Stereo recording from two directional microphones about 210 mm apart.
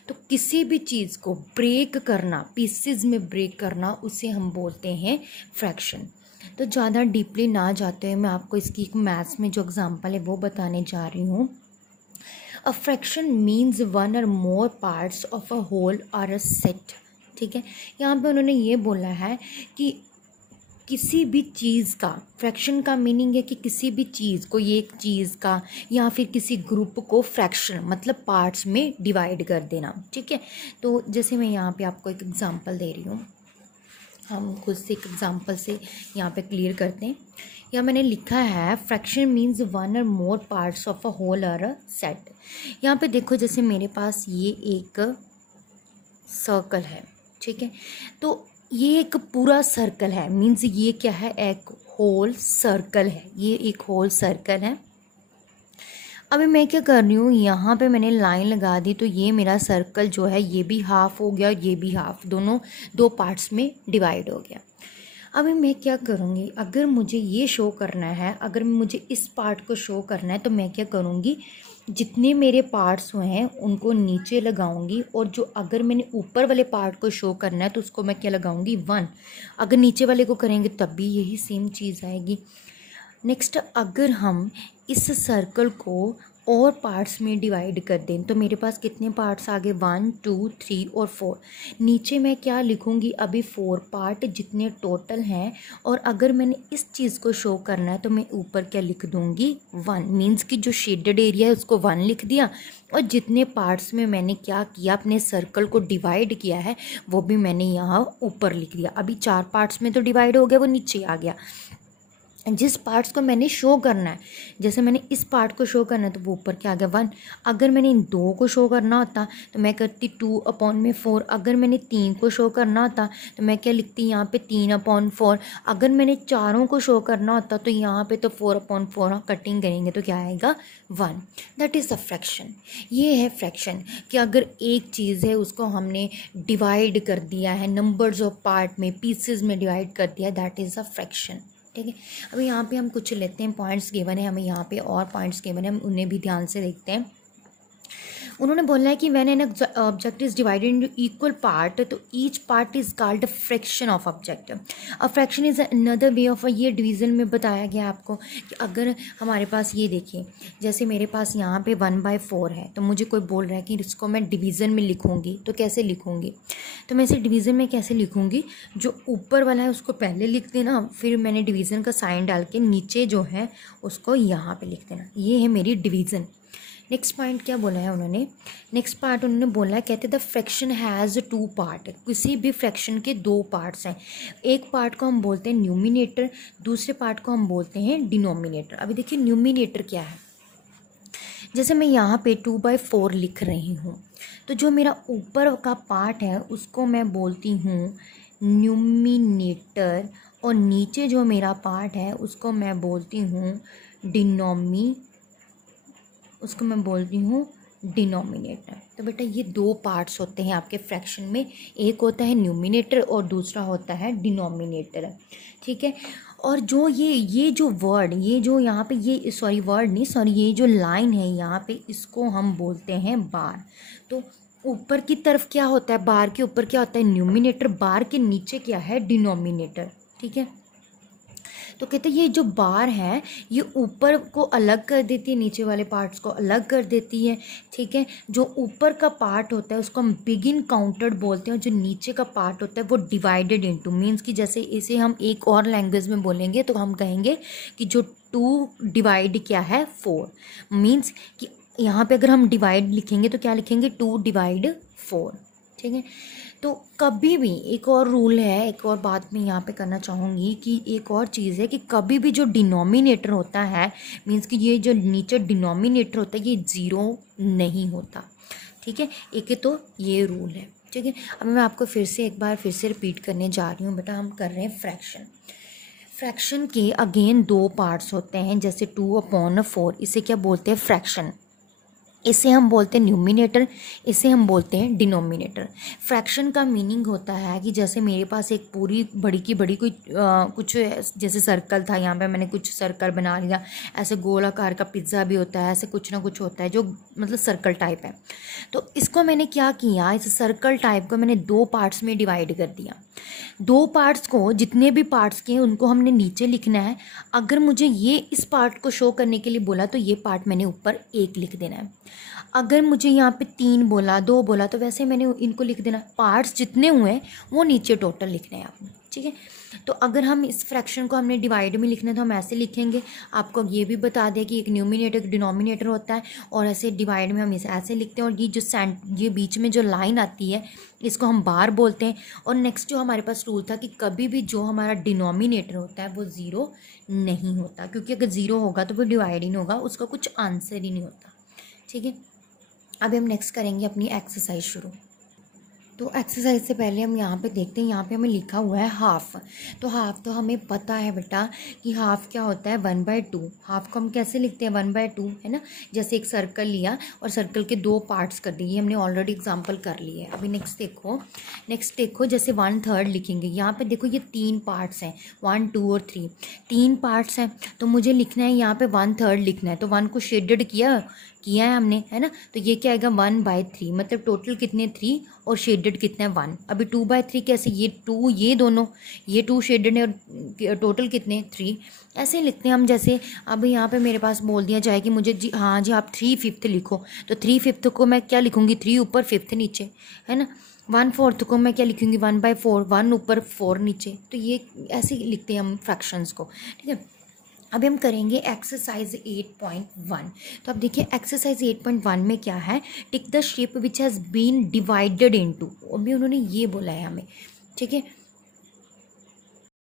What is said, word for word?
तो किसी भी चीज़ को ब्रेक करना, पीसेस में ब्रेक करना, उसे हम बोलते हैं फ्रैक्शन। तो ज़्यादा डीपली ना जाते हुए मैं आपको इसकी मैथ्स में जो एग्जांपल है वो बताने जा रही हूँ। अ फ्रैक्शन मीन्स वन और मोर पार्ट्स ऑफ अ होल और अ सेट। ठीक है, यहाँ पे उन्होंने ये बोला है कि किसी भी चीज़ का, फ्रैक्शन का मीनिंग है कि किसी भी चीज़ को, ये एक चीज़ का या फिर किसी ग्रुप को फ्रैक्शन मतलब पार्ट्स में डिवाइड कर देना। ठीक है, तो जैसे मैं यहाँ पे आपको एक एग्जांपल दे रही हूँ, हम खुद से एक एग्जांपल से यहाँ पे क्लियर करते हैं। यहाँ मैंने लिखा है फ्रैक्शन मीन्स वन और मोर पार्ट्स ऑफ अ होल और अ सेट। यहाँ पे देखो, जैसे मेरे पास ये एक सर्कल है, ठीक है, तो ये एक पूरा सर्कल है, मीन्स ये क्या है, एक होल सर्कल है, ये एक होल सर्कल है। अभी मैं क्या कर रही हूँ, यहाँ पे मैंने लाइन लगा दी, तो ये मेरा सर्कल जो है ये भी हाफ हो गया और ये भी हाफ, दोनों दो पार्ट्स में डिवाइड हो गया। अभी मैं क्या करूँगी, अगर मुझे ये शो करना है, अगर मुझे इस पार्ट को शो करना है, तो मैं क्या करूँगी, जितने मेरे पार्ट्स हुए हैं उनको नीचे लगाऊंगी, और जो अगर मैंने ऊपर वाले पार्ट को शो करना है तो उसको मैं क्या लगाऊंगी, वन। अगर नीचे वाले को करेंगे तब भी यही सेम चीज़ आएगी। नेक्स्ट, अगर हम इस सर्कल को और पार्ट्स में डिवाइड कर दें तो मेरे पास कितने पार्ट्स आ गए, वन टू थ्री और फोर। नीचे मैं क्या लिखूंगी, अभी फोर पार्ट जितने टोटल हैं, और अगर मैंने इस चीज़ को शो करना है तो मैं ऊपर क्या लिख दूंगी, वन। मीन्स कि जो शेडेड एरिया है उसको वन लिख दिया, और जितने पार्ट्स में मैंने क्या किया, अपने सर्कल को डिवाइड किया है वो भी मैंने यहाँ ऊपर लिख दिया। अभी चार पार्ट्स में तो डिवाइड हो गया, वो नीचे आ गया। जिस पार्ट्स को मैंने शो करना है, जैसे मैंने इस पार्ट को शो करना है तो वो ऊपर क्या आ गया, वन। अगर मैंने इन दो को शो करना होता तो मैं करती टू अपॉन में फोर। अगर मैंने तीन को शो करना होता तो मैं क्या लिखती, यहाँ पे तीन अपॉन फोर। अगर मैंने चारों को शो करना होता तो यहाँ पे तो फोर अपॉन फोर कटिंग करेंगे तो क्या आएगा, one. That is the fraction. ये है फ्रैक्शन कि अगर एक चीज़ है उसको हमने डिवाइड कर दिया है, नंबर्स ऑफ पार्ट में, पीसेज में डिवाइड कर दिया, दैट इज़ द फ्रैक्शन। ठीक है, अभी यहाँ पे हम कुछ लेते हैं, पॉइंट्स गिवन है हमें यहाँ पे और पॉइंट्स गिवन है, हम उन्हें भी ध्यान से देखते हैं। उन्होंने बोला है कि when an object is divided into equal part तो each part is called fraction of object. A fraction is another way of, ये डिवीज़न में बताया गया आपको कि अगर हमारे पास ये देखिए, जैसे मेरे पास यहाँ पे वन बाई फोर है, तो मुझे कोई बोल रहा है कि इसको मैं डिवीज़न में लिखूँगी, तो कैसे लिखूँगी, तो मैं इसे डिवीज़न में कैसे लिखूँगी, जो ऊपर वाला है उसको पहले लिख देना, फिर मैंने डिवीज़न का साइन डाल के नीचे जो है उसको यहाँ पे लिख देना, ये है मेरी डिवीज़न। नेक्स्ट पॉइंट क्या बोला है उन्होंने, नेक्स्ट पार्ट उन्होंने बोला है, कहते the fraction has two part. किसी भी फ्रैक्शन के दो पार्ट्स हैं, एक पार्ट को हम बोलते हैं न्यूमिनेटर, दूसरे पार्ट को हम बोलते हैं डिनोमिनेटर। अभी देखिए न्यूमिनेटर क्या है, जैसे मैं यहाँ पे टू बाई फोर लिख रही हूँ, तो जो मेरा ऊपर का पार्ट है उसको मैं बोलती हूँ न्यूमिनेटर, और नीचे जो मेरा पार्ट है उसको मैं बोलती हूँ डिनोमी उसको मैं बोल रही हूँ डिनोमिनेटर। तो बेटा ये दो पार्ट्स होते हैं आपके फ्रैक्शन में, एक होता है न्यूमिनेटर और दूसरा होता है डिनोमिनेटर, ठीक है। और जो ये ये जो वर्ड ये जो यहाँ पे ये सॉरी वर्ड नहीं सॉरी ये जो लाइन है यहाँ पे, इसको हम बोलते हैं बार। तो ऊपर की तरफ क्या होता है, बार के ऊपर क्या होता है न्यूमिनेटर, बार के नीचे क्या है डिनोमिनेटर, ठीक है। तो कहते हैं ये जो बार है ये ऊपर को अलग कर देती है, नीचे वाले पार्ट्स को अलग कर देती है, ठीक है। जो ऊपर का पार्ट होता है उसको हम बिगिन काउंटेड बोलते हैं, और जो नीचे का पार्ट होता है वो डिवाइडेड इनटू, मीन्स कि जैसे इसे हम एक और लैंग्वेज में बोलेंगे तो हम कहेंगे कि जो टू डिवाइड क्या है फोर, मीन्स कि यहाँ पे अगर हम डिवाइड लिखेंगे तो क्या लिखेंगे टू डिवाइड फोर, ठीक है। तो कभी भी एक और रूल है, एक और बात मैं यहाँ पे करना चाहूँगी कि एक और चीज़ है कि कभी भी जो डिनोमिनेटर होता है, मीन्स कि ये जो नीचे डिनोमिनेटर होता है ये ज़ीरो नहीं होता, ठीक है। एक तो ये रूल है, ठीक है। अब मैं आपको फिर से एक बार फिर से रिपीट करने जा रही हूँ बेटा। हम कर रहे हैं फ्रैक्शन। फ्रैक्शन के अगेन दो पार्ट्स होते हैं, जैसे टू अपॉन फोर, इसे क्या बोलते हैं फ्रैक्शन, इसे हम बोलते हैं न्यूमिनेटर, इसे हम बोलते हैं डिनोमिनेटर। फ्रैक्शन का मीनिंग होता है कि जैसे मेरे पास एक पूरी बड़ी की बड़ी कोई आ, कुछ जैसे सर्कल था, यहाँ पे मैंने कुछ सर्कल बना लिया, ऐसे गोलाकार का पिज़्ज़ा भी होता है, ऐसे कुछ ना कुछ होता है जो मतलब सर्कल टाइप है। तो इसको मैंने क्या किया, इस सर्कल टाइप को मैंने दो पार्ट्स में डिवाइड कर दिया। दो पार्ट्स को जितने भी पार्ट्स किए उनको हमने नीचे लिखना है। अगर मुझे ये इस पार्ट को शो करने के लिए बोला तो ये पार्ट मैंने ऊपर एक लिख देना है। अगर मुझे यहाँ पे तीन बोला, दो बोला, तो वैसे मैंने इनको लिख देना। पार्ट्स जितने हुए हैं वो नीचे टोटल लिखना है आपने, ठीक है। तो अगर हम इस फ्रैक्शन को हमने डिवाइड में लिखना है तो हम ऐसे लिखेंगे। आपको ये भी बता दिया कि एक न्यूमिनेटर एक डिनोमिनेटर होता है, और ऐसे डिवाइड में हम इसे ऐसे लिखते हैं। और ये जो सेंट ये बीच में जो लाइन आती है इसको हम बार बोलते हैं। और नेक्स्ट जो हमारे पास रूल था कि कभी भी जो हमारा डिनोमिनेटर होता है वो ज़ीरो नहीं होता, क्योंकि अगर ज़ीरो होगा तो वो डिवाइड ही नहीं होगा, उसका कुछ आंसर ही नहीं होता, ठीक है। अभी हम नेक्स्ट करेंगे अपनी एक्सरसाइज शुरू। तो एक्सरसाइज से पहले हम यहाँ पे देखते हैं, यहाँ पे हमें लिखा हुआ है हाफ़। तो हाफ़ तो हमें पता है बेटा कि हाफ़ क्या होता है वन बाई टू। हाफ़ को हम कैसे लिखते हैं वन बाई टू, है ना। जैसे एक सर्कल लिया और सर्कल के दो पार्ट्स कर दिए, हमने ऑलरेडी एग्जांपल कर लिए है। अभी नेक्स्ट देखो नेक्स्ट देखो जैसे वन थर्ड लिखेंगे। यहाँ पे देखो ये तीन पार्ट्स हैं, वन टू और थ्री, तीन पार्ट्स हैं। तो मुझे लिखना है यहाँ पे वन थर्ड लिखना है। तो वन को शेडेड किया किया है हमने, है ना। तो ये क्या आएगा वन बाई थ्री, मतलब टोटल कितने थ्री और शेडेड कितना है वन। अभी टू बाई थ्री कैसे, ये टू ये दोनों ये टू शेडेड है और टोटल कितने थ्री, ऐसे लिखते हैं हम। जैसे अब यहाँ पे मेरे पास बोल दिया जाए कि मुझे जी हाँ जी आप थ्री फिफ्थ लिखो, तो थ्री फिफ्थ को मैं क्या लिखूँगी, थ्री ऊपर फिफ्थ नीचे, है ना। वन फोर्थ को मैं क्या लिखूँगी, वन बाई फोर, वन ऊपर फोर नीचे। तो ये ऐसे लिखते हैं हम फ्रैक्शंस को, ठीक है। अभी हम करेंगे एक्सरसाइज एट पॉइंट वन। तो अब देखिए एक्सरसाइज एट पॉइंट वन में क्या है, tick the shape which has been divided into. अभी उन्होंने ये बोला है हमें, ठीक है।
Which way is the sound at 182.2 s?
50° left (ahead or behind).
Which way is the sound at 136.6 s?
45° left (ahead or behind).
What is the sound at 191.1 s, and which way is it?
A woman's voice, 55° left (ahead or behind).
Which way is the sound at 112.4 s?
45° left (ahead or behind).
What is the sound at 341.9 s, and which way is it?
A woman's voice, 50° left (ahead or behind).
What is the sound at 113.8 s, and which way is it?
A woman's voice, 45° left (ahead or behind).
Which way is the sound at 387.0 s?
50° left (ahead or behind).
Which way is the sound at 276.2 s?
45° left (ahead or behind).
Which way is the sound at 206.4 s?
45° left (ahead or behind).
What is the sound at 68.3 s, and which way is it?
A woman's voice, 40° left (ahead or behind).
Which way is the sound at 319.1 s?
55° left (ahead or behind).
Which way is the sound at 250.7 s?
55° left (ahead or behind).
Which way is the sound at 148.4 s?
50° left (ahead or behind).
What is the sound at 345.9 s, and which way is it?
A woman's voice, 45° left (ahead or behind).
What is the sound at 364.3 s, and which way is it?
Speech, 45° left (ahead or behind).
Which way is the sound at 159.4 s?
50° left (ahead or behind).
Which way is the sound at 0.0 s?
40° left (ahead or behind).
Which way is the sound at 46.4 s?
55° left (ahead or behind).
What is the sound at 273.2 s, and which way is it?
A woman's voice, 50° left (ahead or behind).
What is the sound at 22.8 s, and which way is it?
Speech, 40° left (ahead or behind).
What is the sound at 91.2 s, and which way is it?
Speech, 45° left (ahead or behind).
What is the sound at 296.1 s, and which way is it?
Speech, 50° left (ahead or behind).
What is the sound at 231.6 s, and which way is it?
A woman's voice, 50° left (ahead or behind).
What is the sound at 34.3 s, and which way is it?
Speech, 40° left (ahead or behind).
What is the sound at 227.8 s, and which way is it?
A woman's voice, 50° left (ahead or behind).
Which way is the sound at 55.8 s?
45° left (ahead or behind).